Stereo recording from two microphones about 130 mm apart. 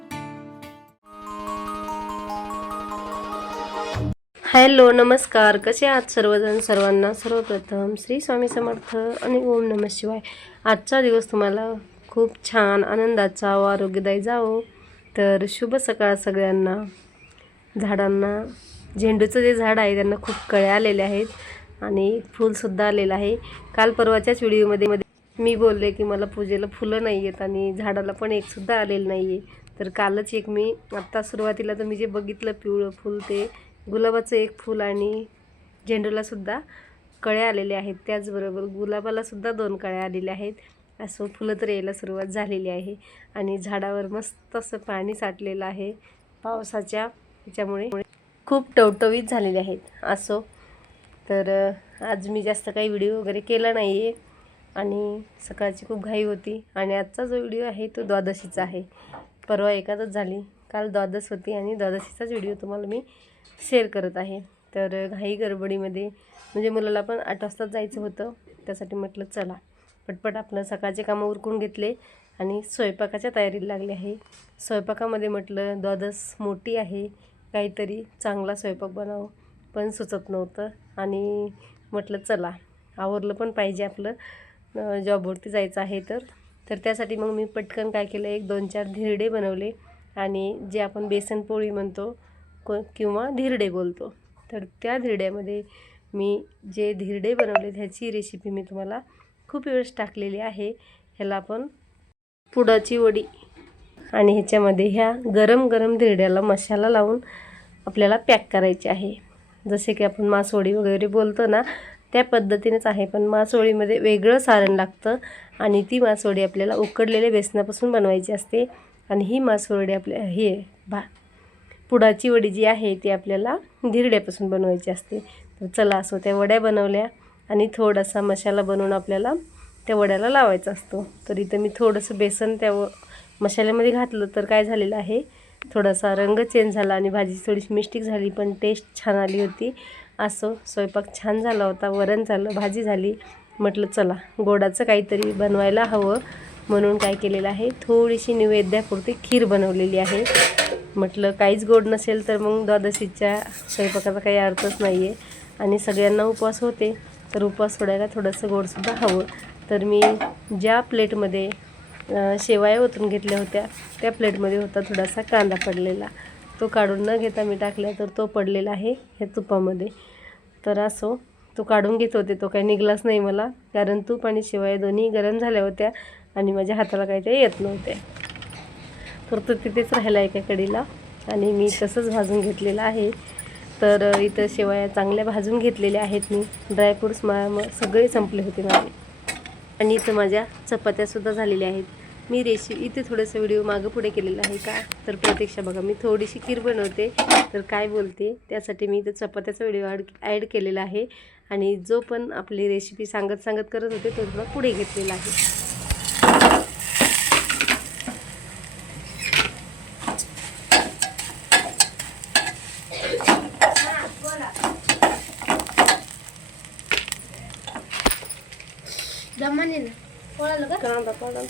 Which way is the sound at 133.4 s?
15° left (ahead or behind).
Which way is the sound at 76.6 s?
20° left (ahead or behind).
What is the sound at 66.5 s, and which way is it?
A woman's voice, 15° left (ahead or behind).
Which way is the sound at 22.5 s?
5° left (ahead or behind).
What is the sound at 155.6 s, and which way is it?
Speech, 10° left (ahead or behind).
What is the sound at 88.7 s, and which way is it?
A woman's voice, 5° left (ahead or behind).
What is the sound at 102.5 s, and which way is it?
A woman's voice, 15° left (ahead or behind).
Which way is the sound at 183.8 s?
Centre (ahead or behind).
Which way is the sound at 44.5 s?
10° left (ahead or behind).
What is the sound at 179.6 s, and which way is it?
A woman's voice, 15° left (ahead or behind).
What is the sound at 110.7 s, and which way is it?
Speech, 10° left (ahead or behind).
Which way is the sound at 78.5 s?
15° left (ahead or behind).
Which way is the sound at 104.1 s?
10° left (ahead or behind).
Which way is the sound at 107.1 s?
10° left (ahead or behind).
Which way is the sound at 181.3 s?
5° left (ahead or behind).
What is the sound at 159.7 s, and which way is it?
Speech, 5° left (ahead or behind).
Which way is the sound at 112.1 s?
15° left (ahead or behind).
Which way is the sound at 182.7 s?
20° left (ahead or behind).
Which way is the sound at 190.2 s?
5° left (ahead or behind).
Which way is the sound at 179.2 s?
5° left (ahead or behind).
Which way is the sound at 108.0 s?
10° left (ahead or behind).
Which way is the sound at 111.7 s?
Centre (ahead or behind).